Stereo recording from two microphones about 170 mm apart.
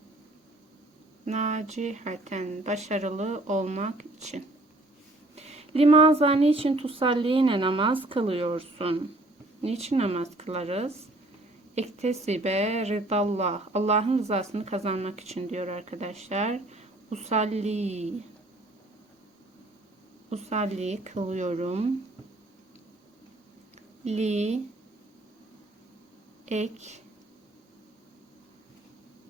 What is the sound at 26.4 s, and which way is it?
Speech, 45° right (ahead or behind).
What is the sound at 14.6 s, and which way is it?
Speech, 40° right (ahead or behind).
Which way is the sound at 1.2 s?
45° right (ahead or behind).